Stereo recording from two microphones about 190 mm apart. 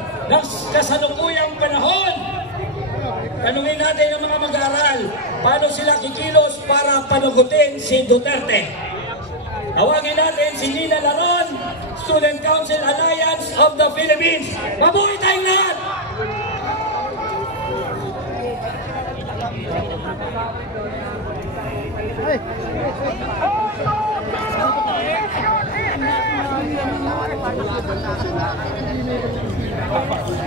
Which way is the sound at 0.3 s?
70° left (ahead or behind).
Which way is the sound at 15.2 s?
65° left (ahead or behind).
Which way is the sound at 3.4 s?
70° left (ahead or behind).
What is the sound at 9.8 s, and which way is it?
A man's voice, 65° left (ahead or behind).